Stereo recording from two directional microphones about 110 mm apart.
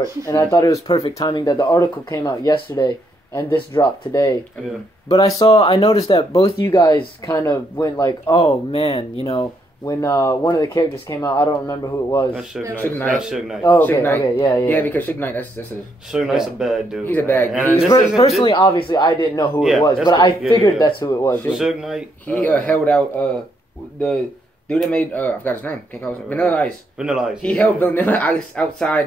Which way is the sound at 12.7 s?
20° left (ahead or behind).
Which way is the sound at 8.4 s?
65° left (ahead or behind).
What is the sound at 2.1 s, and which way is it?
A man's voice, 40° left (ahead or behind).